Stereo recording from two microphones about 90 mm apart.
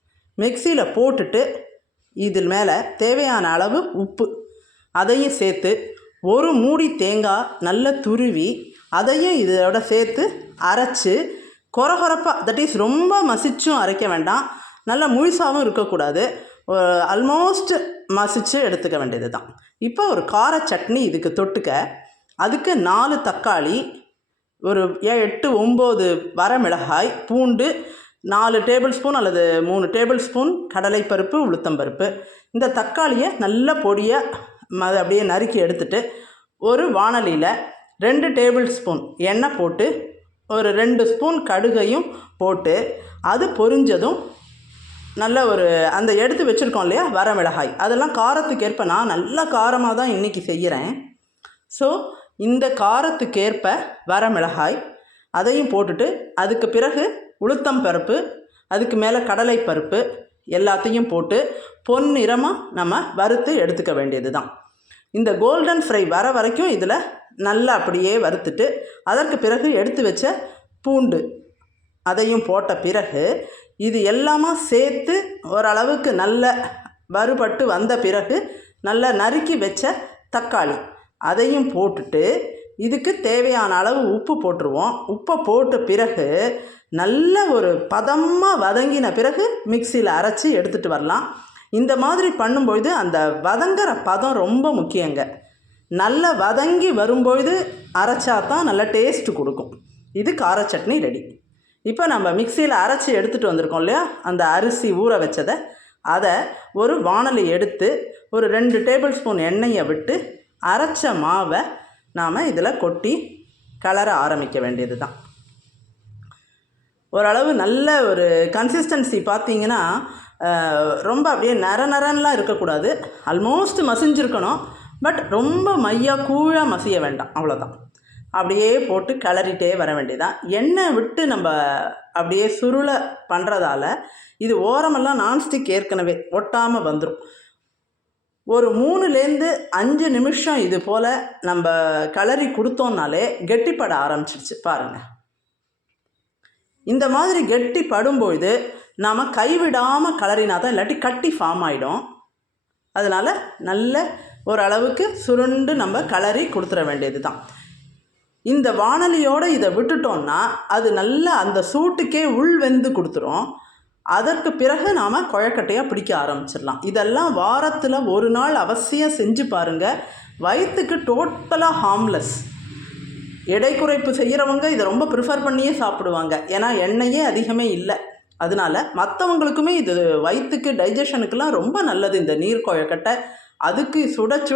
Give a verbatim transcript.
மிக்சியில் போட்டுட்டு இதில் மேலே தேவையான அளவு உப்பு அதையும் சேர்த்து ஒரு மூடி தேங்காய் நல்லா துருவி அதையும் இதோட சேர்த்து அரைச்சி கொரகொரப்பாக, தட் இஸ் ரொம்ப மசிச்சும் அரைக்க வேண்டாம், நல்லா முழுசாகவும் இருக்கக்கூடாது, ஆல்மோஸ்ட் மசிச்சு எடுத்துக்க வேண்டியது தான். இப்போ ஒரு கார சட்னி இதுக்கு தொட்டுக்க, அதுக்கு நாலு தக்காளி, ஒரு எட்டு ஒம்பது வரமிளகாய், பூண்டு, நாலு டேபிள் ஸ்பூன் அல்லது மூணு டேபிள் ஸ்பூன் கடலைப்பருப்பு, உளுத்தம்பருப்பு. இந்த தக்காளியை நல்ல பொடியாக ம அப்படியே நறுக்கி எடுத்துட்டு ஒரு வாணலியில் ரெண்டு டேபிள் ஸ்பூன் எண்ணெய் போட்டு ஒரு ரெண்டு ஸ்பூன் கடுகையும் போட்டு அது பொரிஞ்சதும் நல்ல ஒரு அந்த எடுத்து வச்சுருக்கோம் இல்லையா வரமிளகாய், அதெல்லாம் காரத்துக்கேற்ப, நான் நல்லா காரமாக தான் இன்றைக்கி செய்கிறேன். ஸோ இந்த காரத்துக்கேற்ப வரமிளகாய் அதையும் போட்டுட்டு அதுக்கு பிறகு உளுத்தம் பருப்பு, அதுக்கு மேலே கடலைப்பருப்பு எல்லாத்தையும் போட்டு பொன்னிறமாக நம்ம வறுத்து எடுத்துக்க வேண்டியது தான். இந்த கோல்டன் ஃப்ரை வர வரைக்கும் இதில் நல்லா அப்படியே வறுத்துட்டு அதற்கு பிறகு எடுத்து வச்ச பூண்டு அதையும் போட்ட பிறகு இது எல்லாமே சேர்த்து ஓரளவுக்கு நல்ல வறுபட்டு வந்த பிறகு நல்லா நறுக்கி வச்ச தக்காளி அதையும் போட்டுட்டு இதுக்கு தேவையான அளவு உப்பு போட்டுருவோம். உப்பை போட்ட பிறகு நல்ல ஒரு பதமாக வதங்கின பிறகு மிக்சியில் அரைச்சி எடுத்துகிட்டு வரலாம். இந்த மாதிரி பண்ணும்பொழுது அந்த வதங்குற பதம் ரொம்ப முக்கியங்க. நல்லா வதங்கி வரும்பொழுது அரைச்சா தான் நல்ல டேஸ்ட்டு கொடுக்கும். இது கார சட்னி ரெடி. இப்போ நம்ம மிக்சியில் அரைச்சி எடுத்துகிட்டு வந்திருக்கோம் இல்லையா, அந்த அரிசி ஊற வச்சதை அதை ஒரு வாணலி எடுத்து ஒரு ரெண்டு டேபிள் ஸ்பூன் எண்ணெயை விட்டு அரைச்ச மாவை நாம் இதில் கொட்டி கலர ஆரம்பிக்க வேண்டியது தான். ஓரளவு நல்ல ஒரு கன்சிஸ்டன்சி பார்த்திங்கன்னா ரொம்ப அப்படியே நர நரன்லாம் இருக்கக்கூடாது, ஆல்மோஸ்ட் மசிஞ்சிருக்கணும், பட் ரொம்ப மையாக கூழாக மசிய வேண்டாம், அவ்வளோதான். அப்படியே போட்டு கிளறிட்டே வர வேண்டியதான். எண்ணெய் விட்டு நம்ம அப்படியே சுருளை பண்ணுறதால இது ஓரமெல்லாம் நான்ஸ்டிக் ஏற்கனவே ஒட்டாமல் வந்துடும். ஒரு மூணுலேருந்து அஞ்சு நிமிஷம் இது போல் நம்ம கிளறி கொடுத்தோம்னாலே கெட்டிப்பட ஆரம்பிச்சிடுச்சு பாருங்கள். இந்த மாதிரி கெட்டி படும்பொழுது நாம் கைவிடாமல் கிளறினா தான், இல்லாட்டி கட்டி ஃபார்ம் ஆகிடும். அதனால் நல்ல ஓரளவுக்கு சுருண்டு நம்ம கிளறி கொடுத்துட வேண்டியது தான். இந்த வாணலியோடு இதை விட்டுட்டோம்னா அது நல்லா அந்த சூட்டுக்கே உள் வெந்து கொடுத்துரும். அதற்கு பிறகு நாம் குழக்கட்டையாக பிடிக்க ஆரம்பிச்சிடலாம். இதெல்லாம் வாரத்தில் ஒரு நாள் அவசியம் செஞ்சு பாருங்கள். வயிற்றுக்கு டோட்டலாக ஹார்ம்லெஸ். எடை குறைப்பு செய்கிறவங்க இதை ரொம்ப ப்ரிஃபர் பண்ணியே சாப்பிடுவாங்க, ஏன்னா எண்ணெயே அதிகமே இல்லை. அதனால் மற்றவங்களுக்குமே இது வயிற்றுக்கு டைஜஷனுக்கெலாம் ரொம்ப நல்லது இந்த நீர் குழக்கட்டை. அதுக்கு சுட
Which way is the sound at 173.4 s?
35° left (ahead or behind).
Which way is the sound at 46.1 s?
25° left (ahead or behind).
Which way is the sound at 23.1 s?
30° left (ahead or behind).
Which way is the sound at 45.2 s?
20° left (ahead or behind).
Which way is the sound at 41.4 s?
20° left (ahead or behind).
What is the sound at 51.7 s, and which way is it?
A woman's voice, 20° left (ahead or behind).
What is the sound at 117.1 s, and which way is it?
A woman's voice, 25° left (ahead or behind).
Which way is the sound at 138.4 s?
30° left (ahead or behind).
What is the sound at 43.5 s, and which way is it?
Speech, 20° left (ahead or behind).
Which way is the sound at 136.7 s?
30° left (ahead or behind).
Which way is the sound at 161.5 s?
35° left (ahead or behind).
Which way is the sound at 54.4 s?
30° left (ahead or behind).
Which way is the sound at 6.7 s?
25° left (ahead or behind).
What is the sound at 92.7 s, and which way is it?
A woman's voice, 35° left (ahead or behind).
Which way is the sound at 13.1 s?
25° left (ahead or behind).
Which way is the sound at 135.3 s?
55° left (ahead or behind).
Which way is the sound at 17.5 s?
35° left (ahead or behind).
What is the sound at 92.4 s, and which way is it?
Speech, 20° left (ahead or behind).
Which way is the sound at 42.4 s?
30° left (ahead or behind).